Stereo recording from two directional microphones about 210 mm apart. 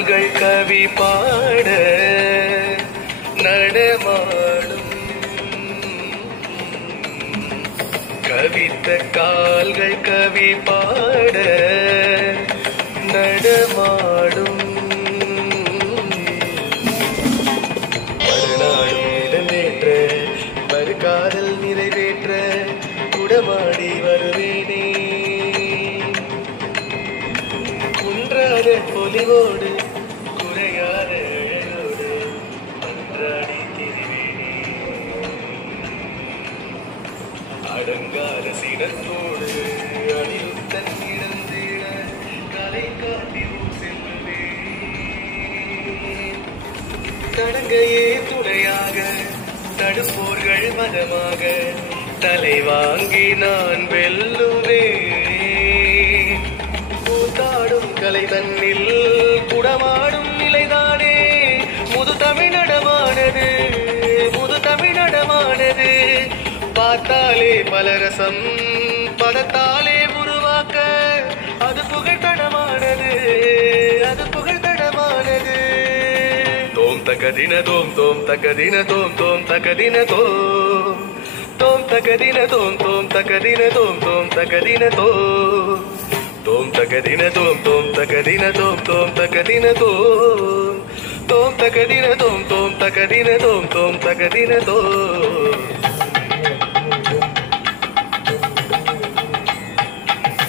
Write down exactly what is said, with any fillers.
கவி பாட நடமாடும் கவித்த கால்கள் கவி பாட நடமாடும் மறுநாடும் இடமேற்ற மறுகாதல் நிறைவேற்ற குடமாடி வருவேனே குன்றாத பொலிவோடு குறையாத அழகோடு அன்றாடி திரிவேனே அடங்காத சினத்தோடு அணியுத்தன் இழந்திட கலை காட்டி செல்லுவே தடங்கையே துணையாக தடுப்போர்கள் மதமாக தலை வாங்கி நான் வெல்லுவே கூத்தாடும் கலை தன்னில் குடமாடும் நிலைதானே முது தமிழ்நடமானது முது தமிழ்நடமானது பார்த்தாலே பலரசம் பதத்தாலே உருவாக்க அது புகழ்தடமானது அது புகழ்தடமானது தோம் தகதின தோம் தோம் தகதின தோம் தோம் தகதின தோம் தோம் தகதின தோம் தோம் தகதின தோம் தோம் தகதின தோம் தோம் தகதின தோம் தோம் தகதின தோம் தோம் தகதின தோம் தோம் தகதின தோம் தோம் தகதின தோம் தோம் தகதின தோம்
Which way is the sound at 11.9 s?
45° left (ahead or behind).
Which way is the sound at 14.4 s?
40° left (ahead or behind).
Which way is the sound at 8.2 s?
50° left (ahead or behind).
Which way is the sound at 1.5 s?
45° left (ahead or behind).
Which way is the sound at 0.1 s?
30° left (ahead or behind).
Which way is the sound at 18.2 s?
40° left (ahead or behind).